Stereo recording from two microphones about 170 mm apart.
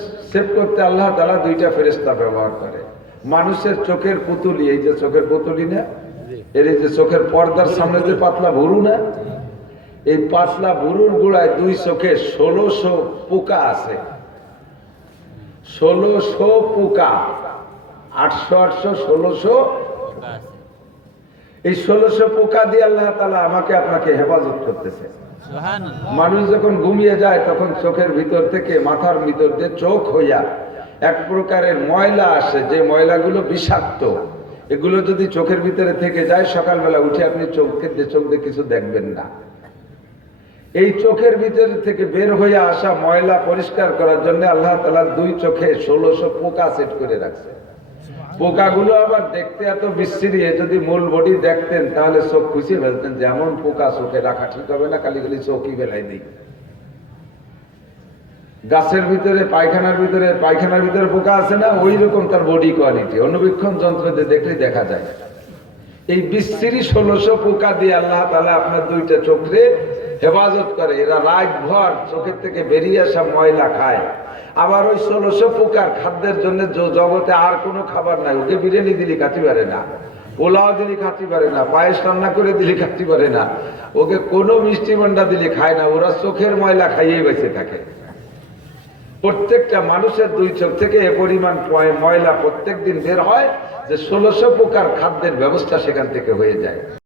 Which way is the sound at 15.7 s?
60° left (ahead or behind).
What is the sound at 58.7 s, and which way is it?
A man's voice, 60° left (ahead or behind).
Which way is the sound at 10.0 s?
60° left (ahead or behind).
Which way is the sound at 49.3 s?
60° left (ahead or behind).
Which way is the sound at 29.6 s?
60° left (ahead or behind).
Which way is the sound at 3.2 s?
60° left (ahead or behind).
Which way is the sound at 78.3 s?
60° left (ahead or behind).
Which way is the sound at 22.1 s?
60° left (ahead or behind).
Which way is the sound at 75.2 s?
60° left (ahead or behind).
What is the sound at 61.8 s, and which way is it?
A man's voice, 60° left (ahead or behind).